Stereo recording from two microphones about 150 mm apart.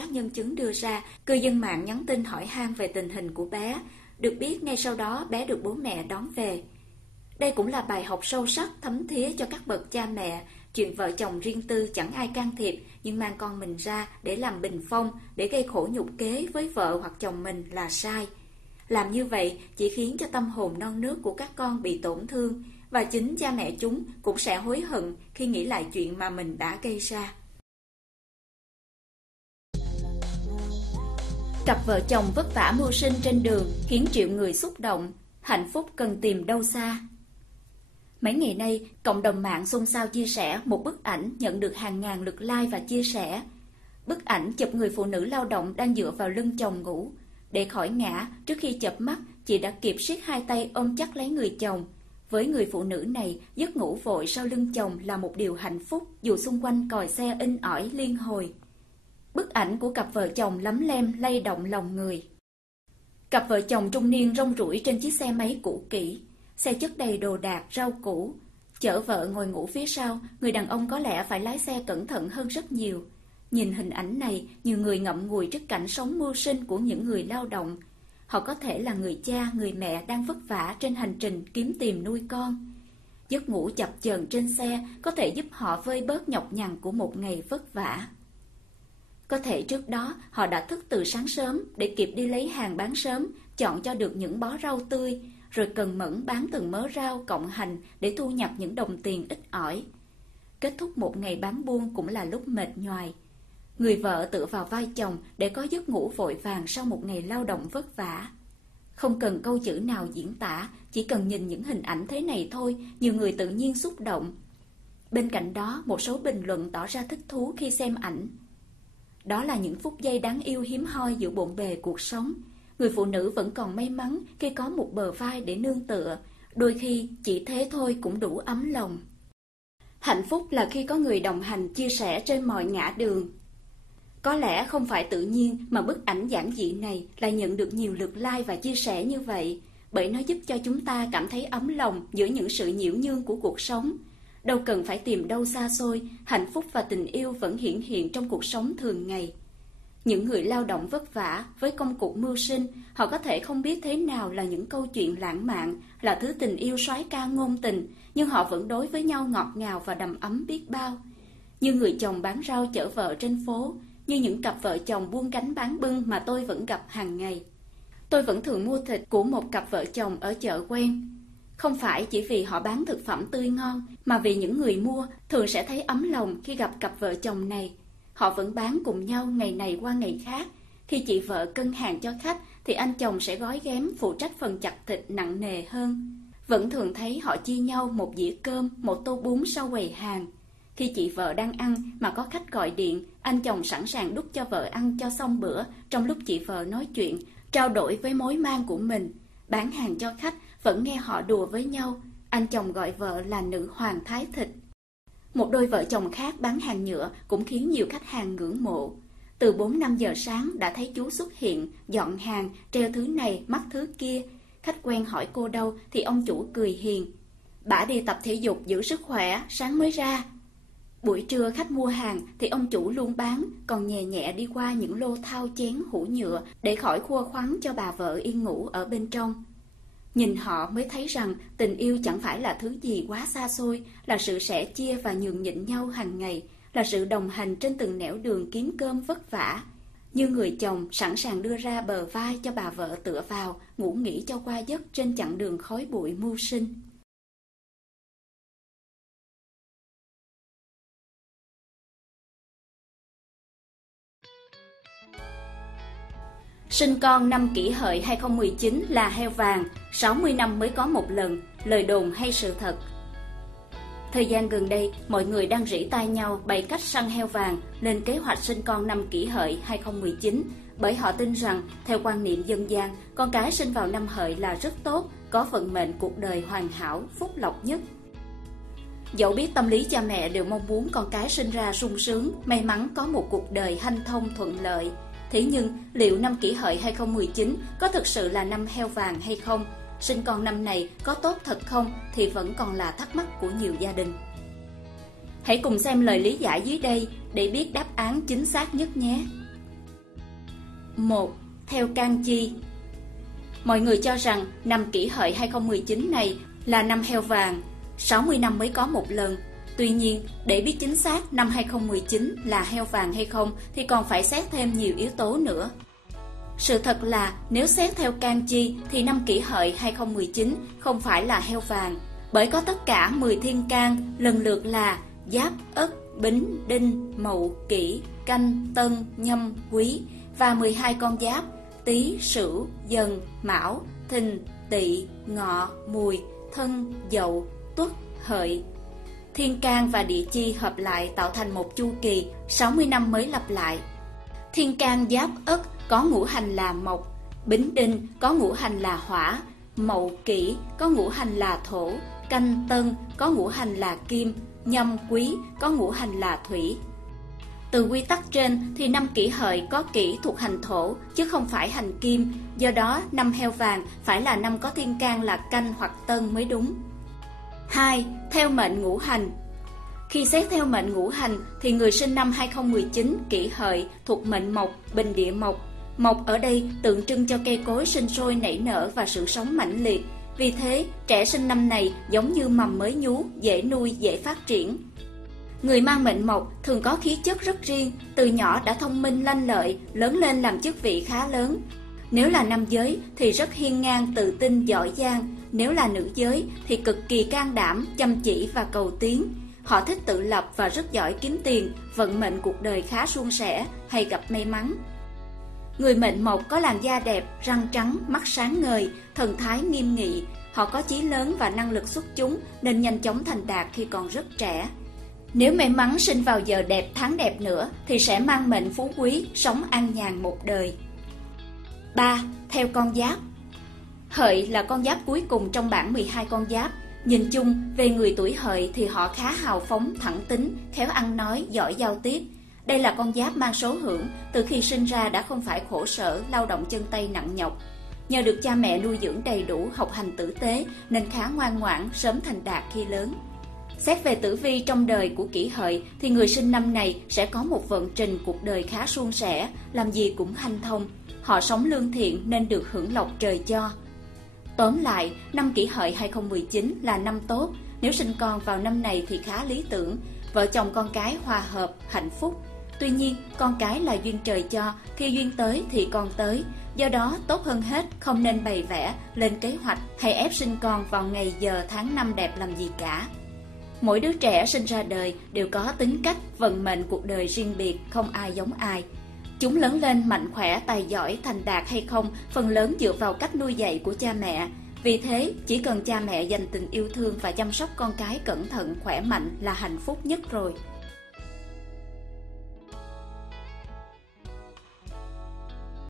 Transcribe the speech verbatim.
nhân chứng đưa ra, cư dân mạng nhắn tin hỏi han về tình hình của bé. Được biết ngay sau đó bé được bố mẹ đón về. Đây cũng là bài học sâu sắc thấm thía cho các bậc cha mẹ. Chuyện vợ chồng riêng tư chẳng ai can thiệp, nhưng mang con mình ra để làm bình phong, để gây khổ nhục kế với vợ hoặc chồng mình là sai. Làm như vậy chỉ khiến cho tâm hồn non nớt của các con bị tổn thương, và chính cha mẹ chúng cũng sẽ hối hận khi nghĩ lại chuyện mà mình đã gây ra. Cặp vợ chồng vất vả mưu sinh trên đường khiến triệu người xúc động. Hạnh phúc cần tìm đâu xa. Mấy ngày nay, cộng đồng mạng xôn xao chia sẻ một bức ảnh nhận được hàng ngàn lượt like và chia sẻ. Bức ảnh chụp người phụ nữ lao động đang dựa vào lưng chồng ngủ. Để khỏi ngã, trước khi chợp mắt, chị đã kịp siết hai tay ôm chắc lấy người chồng. Với người phụ nữ này, giấc ngủ vội sau lưng chồng là một điều hạnh phúc dù xung quanh còi xe inh ỏi liên hồi. Bức ảnh của cặp vợ chồng lấm lem lay động lòng người. Cặp vợ chồng trung niên rong ruổi trên chiếc xe máy cũ kỹ. Xe chất đầy đồ đạc, rau củ. Chở vợ ngồi ngủ phía sau, người đàn ông có lẽ phải lái xe cẩn thận hơn rất nhiều. Nhìn hình ảnh này, nhiều người ngậm ngùi trước cảnh sống mưu sinh của những người lao động. Họ có thể là người cha, người mẹ đang vất vả trên hành trình kiếm tìm nuôi con. Giấc ngủ chập chờn trên xe có thể giúp họ vơi bớt nhọc nhằn của một ngày vất vả. Có thể trước đó họ đã thức từ sáng sớm để kịp đi lấy hàng bán sớm, chọn cho được những bó rau tươi, rồi cần mẫn bán từng mớ rau cộng hành để thu nhập những đồng tiền ít ỏi. Kết thúc một ngày bán buôn cũng là lúc mệt nhoài. Người vợ tựa vào vai chồng để có giấc ngủ vội vàng sau một ngày lao động vất vả. Không cần câu chữ nào diễn tả, chỉ cần nhìn những hình ảnh thế này thôi, nhiều người tự nhiên xúc động. Bên cạnh đó, một số bình luận tỏ ra thích thú khi xem ảnh. Đó là những phút giây đáng yêu hiếm hoi giữa bộn bề cuộc sống. Người phụ nữ vẫn còn may mắn khi có một bờ vai để nương tựa. Đôi khi chỉ thế thôi cũng đủ ấm lòng. Hạnh phúc là khi có người đồng hành chia sẻ trên mọi ngã đường. Có lẽ không phải tự nhiên mà bức ảnh giản dị này lại nhận được nhiều lượt like và chia sẻ như vậy, bởi nó giúp cho chúng ta cảm thấy ấm lòng giữa những sự nhiễu nhương của cuộc sống. Đâu cần phải tìm đâu xa xôi, hạnh phúc và tình yêu vẫn hiển hiện trong cuộc sống thường ngày. Những người lao động vất vả với công cuộc mưu sinh, họ có thể không biết thế nào là những câu chuyện lãng mạn, là thứ tình yêu soái ca ngôn tình, nhưng họ vẫn đối với nhau ngọt ngào và đầm ấm biết bao. Như người chồng bán rau chở vợ trên phố, như những cặp vợ chồng buôn gánh bán bưng mà tôi vẫn gặp hàng ngày. Tôi vẫn thường mua thịt của một cặp vợ chồng ở chợ quen. Không phải chỉ vì họ bán thực phẩm tươi ngon, mà vì những người mua thường sẽ thấy ấm lòng khi gặp cặp vợ chồng này. Họ vẫn bán cùng nhau ngày này qua ngày khác. Khi chị vợ cân hàng cho khách thì anh chồng sẽ gói ghém phụ trách phần chặt thịt nặng nề hơn. Vẫn thường thấy họ chia nhau một dĩa cơm, một tô bún sau quầy hàng. Khi chị vợ đang ăn mà có khách gọi điện, anh chồng sẵn sàng đút cho vợ ăn cho xong bữa trong lúc chị vợ nói chuyện, trao đổi với mối mang của mình. Bán hàng cho khách vẫn nghe họ đùa với nhau. Anh chồng gọi vợ là nữ hoàng thái thịt. Một đôi vợ chồng khác bán hàng nhựa cũng khiến nhiều khách hàng ngưỡng mộ. Từ bốn năm giờ sáng đã thấy chú xuất hiện, dọn hàng, treo thứ này, mắc thứ kia. Khách quen hỏi cô đâu thì ông chủ cười hiền. Bả đi tập thể dục giữ sức khỏe, sáng mới ra. Buổi trưa khách mua hàng thì ông chủ luôn bán, còn nhẹ nhẹ đi qua những lô thau chén hũ nhựa để khỏi khua khoắn cho bà vợ yên ngủ ở bên trong. Nhìn họ mới thấy rằng tình yêu chẳng phải là thứ gì quá xa xôi, là sự sẻ chia và nhường nhịn nhau hàng ngày, là sự đồng hành trên từng nẻo đường kiếm cơm vất vả. Như người chồng sẵn sàng đưa ra bờ vai cho bà vợ tựa vào, ngủ nghỉ cho qua giấc trên chặng đường khói bụi mưu sinh. Sinh con năm Kỷ Hợi hai không một chín là heo vàng, sáu mươi năm mới có một lần, lời đồn hay sự thật? Thời gian gần đây, mọi người đang rỉ tai nhau bày cách săn heo vàng, lên kế hoạch sinh con năm Kỷ Hợi hai không một chín, bởi họ tin rằng, theo quan niệm dân gian, con cái sinh vào năm Hợi là rất tốt, có vận mệnh cuộc đời hoàn hảo, phúc lộc nhất. Dẫu biết tâm lý cha mẹ đều mong muốn con cái sinh ra sung sướng, may mắn có một cuộc đời hanh thông thuận lợi, thế nhưng liệu năm Kỷ Hợi hai không một chín có thực sự là năm heo vàng hay không? Sinh con năm này có tốt thật không thì vẫn còn là thắc mắc của nhiều gia đình. Hãy cùng xem lời lý giải dưới đây để biết đáp án chính xác nhất nhé. một. Theo can chi. Mọi người cho rằng năm Kỷ Hợi hai không một chín này là năm heo vàng, sáu mươi năm mới có một lần. Tuy nhiên, để biết chính xác năm hai không một chín là heo vàng hay không thì còn phải xét thêm nhiều yếu tố nữa. Sự thật là nếu xét theo can chi thì năm Kỷ Hợi hai không một chín không phải là heo vàng, bởi có tất cả mười thiên can lần lượt là Giáp, Ất, Bính, Đinh, Mậu, Kỷ, Canh, Tân, Nhâm, Quý và mười hai con giáp Tý, Sửu, Dần, Mão, Thìn, Tỵ, Ngọ, Mùi, Thân, Dậu, Tuất, Hợi. Thiên can và địa chi hợp lại tạo thành một chu kỳ, sáu mươi năm mới lặp lại. Thiên can Giáp Ất có ngũ hành là Mộc, Bính Đinh có ngũ hành là Hỏa, Mậu Kỷ có ngũ hành là Thổ, Canh Tân có ngũ hành là Kim, Nhâm Quý có ngũ hành là Thủy. Từ quy tắc trên thì năm Kỷ Hợi có Kỷ thuộc hành Thổ chứ không phải hành Kim, do đó năm heo vàng phải là năm có thiên can là Canh hoặc Tân mới đúng. hai. Theo mệnh ngũ hành. Khi xét theo mệnh ngũ hành thì người sinh năm hai không một chín Kỷ Hợi thuộc mệnh Mộc, Bình Địa Mộc. Mộc ở đây tượng trưng cho cây cối sinh sôi nảy nở và sự sống mãnh liệt. Vì thế, trẻ sinh năm này giống như mầm mới nhú, dễ nuôi, dễ phát triển. Người mang mệnh Mộc thường có khí chất rất riêng, từ nhỏ đã thông minh lanh lợi, lớn lên làm chức vị khá lớn. Nếu là nam giới thì rất hiên ngang, tự tin, giỏi giang. Nếu là nữ giới thì cực kỳ can đảm, chăm chỉ và cầu tiến. Họ thích tự lập và rất giỏi kiếm tiền, vận mệnh cuộc đời khá suôn sẻ, hay gặp may mắn. Người mệnh Mộc có làn da đẹp, răng trắng, mắt sáng ngời, thần thái nghiêm nghị. Họ có chí lớn và năng lực xuất chúng nên nhanh chóng thành đạt khi còn rất trẻ. Nếu may mắn sinh vào giờ đẹp, tháng đẹp nữa thì sẽ mang mệnh phú quý, sống an nhàn một đời. ba. Theo con giáp. Hợi là con giáp cuối cùng trong bảng mười hai con giáp. Nhìn chung, về người tuổi Hợi thì họ khá hào phóng, thẳng tính, khéo ăn nói, giỏi giao tiếp. Đây là con giáp mang số hưởng, từ khi sinh ra đã không phải khổ sở, lao động chân tay nặng nhọc. Nhờ được cha mẹ nuôi dưỡng đầy đủ, học hành tử tế nên khá ngoan ngoãn, sớm thành đạt khi lớn. Xét về tử vi trong đời của Kỷ Hợi thì người sinh năm này sẽ có một vận trình cuộc đời khá suôn sẻ, làm gì cũng hanh thông. Họ sống lương thiện nên được hưởng lộc trời cho. Tóm lại, năm Kỷ Hợi hai không một chín là năm tốt, nếu sinh con vào năm này thì khá lý tưởng, vợ chồng con cái hòa hợp, hạnh phúc. Tuy nhiên, con cái là duyên trời cho, khi duyên tới thì con tới, do đó tốt hơn hết không nên bày vẽ, lên kế hoạch hay ép sinh con vào ngày giờ tháng năm đẹp làm gì cả. Mỗi đứa trẻ sinh ra đời đều có tính cách, vận mệnh cuộc đời riêng biệt, không ai giống ai. Chúng lớn lên mạnh khỏe, tài giỏi, thành đạt hay không, phần lớn dựa vào cách nuôi dạy của cha mẹ. Vì thế, chỉ cần cha mẹ dành tình yêu thương và chăm sóc con cái cẩn thận, khỏe mạnh là hạnh phúc nhất rồi.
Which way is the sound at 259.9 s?
10° left (ahead or behind).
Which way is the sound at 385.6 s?
10° left (ahead or behind).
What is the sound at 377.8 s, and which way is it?
A woman's voice, 10° left (ahead or behind).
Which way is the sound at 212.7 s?
10° left (ahead or behind).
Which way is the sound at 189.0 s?
10° left (ahead or behind).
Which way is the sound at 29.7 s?
Centre (ahead or behind).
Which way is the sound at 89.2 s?
5° left (ahead or behind).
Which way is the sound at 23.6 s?
10° left (ahead or behind).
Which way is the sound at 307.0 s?
15° left (ahead or behind).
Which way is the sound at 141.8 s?
10° left (ahead or behind).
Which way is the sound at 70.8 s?
10° left (ahead or behind).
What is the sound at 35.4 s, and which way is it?
A woman's voice, 10° left (ahead or behind).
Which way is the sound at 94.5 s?
10° left (ahead or behind).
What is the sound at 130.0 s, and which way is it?
A woman's voice, 5° left (ahead or behind).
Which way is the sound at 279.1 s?
10° left (ahead or behind).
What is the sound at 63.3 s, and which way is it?
A woman's voice, 10° left (ahead or behind).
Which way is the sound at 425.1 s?
10° left (ahead or behind).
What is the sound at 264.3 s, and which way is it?
A woman's voice, 10° left (ahead or behind).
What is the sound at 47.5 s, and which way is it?
A woman's voice, 10° left (ahead or behind).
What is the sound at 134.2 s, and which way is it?
A woman's voice, 10° left (ahead or behind).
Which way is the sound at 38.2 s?
10° left (ahead or behind).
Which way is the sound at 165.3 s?
10° left (ahead or behind).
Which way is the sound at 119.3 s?
10° left (ahead or behind).